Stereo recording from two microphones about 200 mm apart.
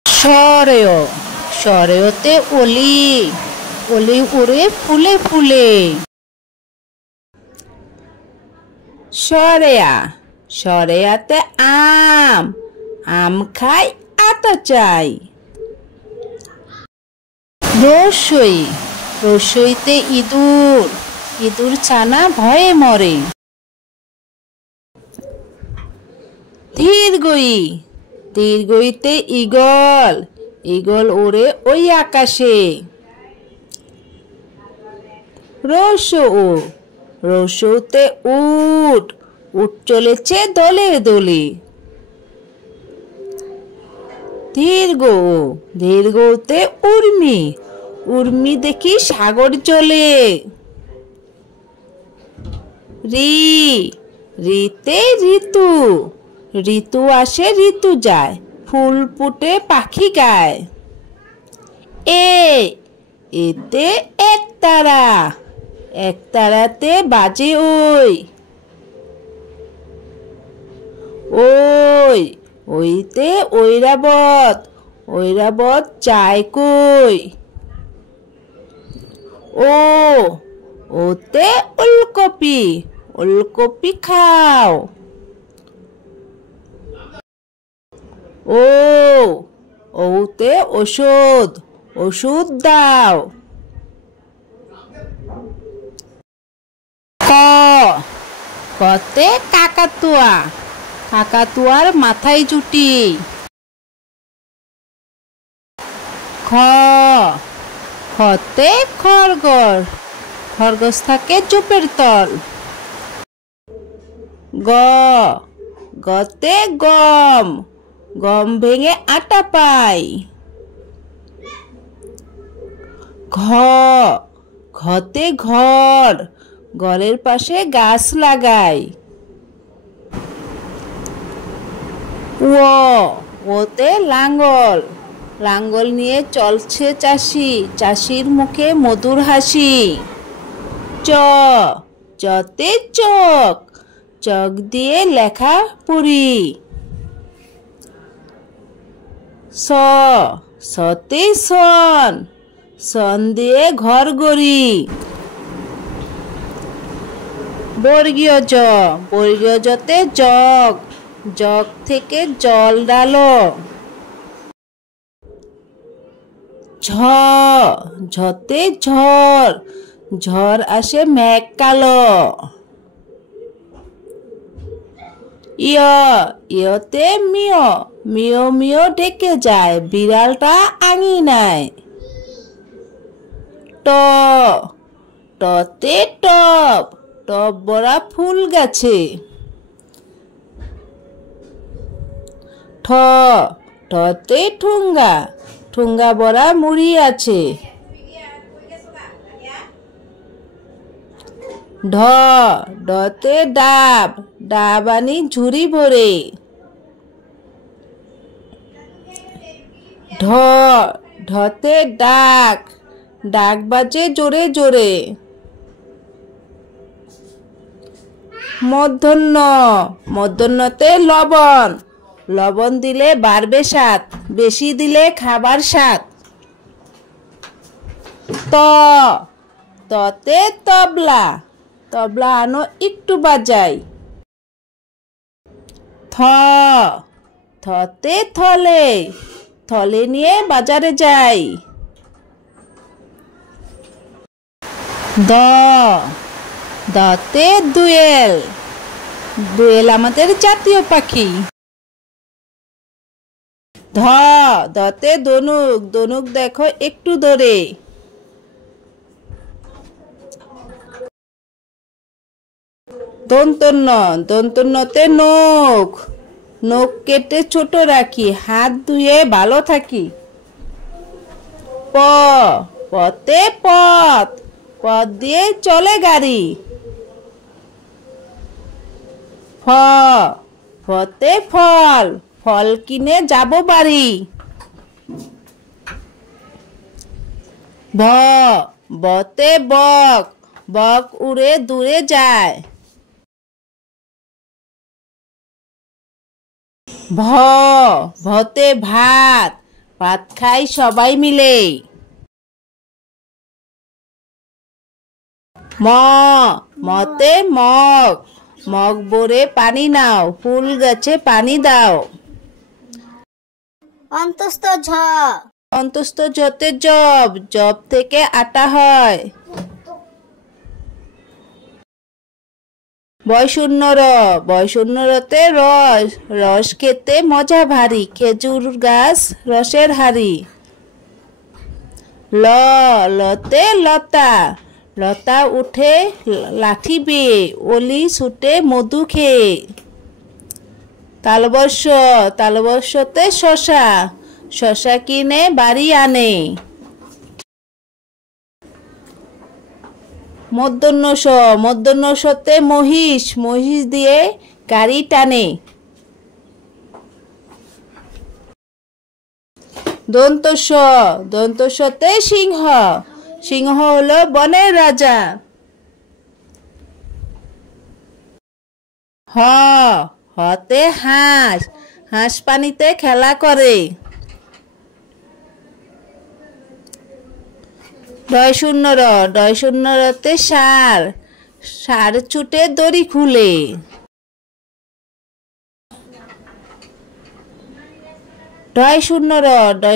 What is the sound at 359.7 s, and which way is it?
Speech, 20° left (ahead or behind).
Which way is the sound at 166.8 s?
30° left (ahead or behind).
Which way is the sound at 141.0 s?
30° left (ahead or behind).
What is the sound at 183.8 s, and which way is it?
Speech, 30° left (ahead or behind).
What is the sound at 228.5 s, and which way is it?
Speech, 30° left (ahead or behind).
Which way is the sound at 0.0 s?
40° left (ahead or behind).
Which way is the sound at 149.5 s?
30° left (ahead or behind).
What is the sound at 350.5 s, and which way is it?
Speech, 30° left (ahead or behind).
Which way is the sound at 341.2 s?
35° left (ahead or behind).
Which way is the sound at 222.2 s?
30° left (ahead or behind).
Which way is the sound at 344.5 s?
35° left (ahead or behind).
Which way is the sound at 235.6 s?
30° left (ahead or behind).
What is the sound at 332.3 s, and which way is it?
Speech, 40° left (ahead or behind).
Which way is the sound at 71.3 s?
30° left (ahead or behind).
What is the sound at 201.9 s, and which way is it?
Speech, 25° left (ahead or behind).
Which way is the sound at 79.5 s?
40° left (ahead or behind).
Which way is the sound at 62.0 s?
40° left (ahead or behind).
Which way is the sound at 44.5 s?
40° left (ahead or behind).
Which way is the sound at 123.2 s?
35° left (ahead or behind).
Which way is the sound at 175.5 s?
35° left (ahead or behind).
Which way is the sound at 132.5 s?
35° left (ahead or behind).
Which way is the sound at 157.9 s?
40° left (ahead or behind).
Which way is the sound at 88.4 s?
35° left (ahead or behind).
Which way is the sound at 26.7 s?
45° left (ahead or behind).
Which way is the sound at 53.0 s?
40° left (ahead or behind).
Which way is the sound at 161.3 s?
40° left (ahead or behind).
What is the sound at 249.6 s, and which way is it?
A woman's voice, 35° left (ahead or behind).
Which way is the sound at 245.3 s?
35° left (ahead or behind).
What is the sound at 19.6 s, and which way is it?
A woman's voice, 35° left (ahead or behind).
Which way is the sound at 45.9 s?
40° left (ahead or behind).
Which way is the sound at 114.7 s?
35° left (ahead or behind).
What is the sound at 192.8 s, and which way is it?
Speech, 25° left (ahead or behind).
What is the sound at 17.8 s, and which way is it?
A woman's voice, 40° left (ahead or behind).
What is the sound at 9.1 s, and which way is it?
A woman's voice, 40° left (ahead or behind).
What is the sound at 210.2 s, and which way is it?
Speech, 25° left (ahead or behind).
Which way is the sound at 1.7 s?
40° left (ahead or behind).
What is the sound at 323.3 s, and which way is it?
Speech, 40° left (ahead or behind).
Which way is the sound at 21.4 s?
35° left (ahead or behind).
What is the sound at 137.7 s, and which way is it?
A woman's voice, 35° left (ahead or behind).